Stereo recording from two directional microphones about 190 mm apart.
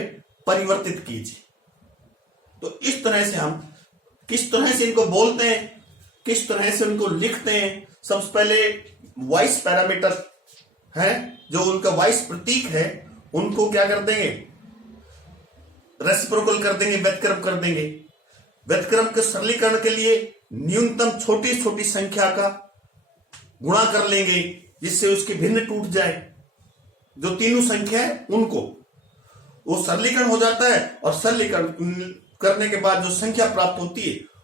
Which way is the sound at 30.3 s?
15° right (ahead or behind).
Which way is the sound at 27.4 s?
20° right (ahead or behind).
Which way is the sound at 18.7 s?
15° right (ahead or behind).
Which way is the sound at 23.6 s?
15° right (ahead or behind).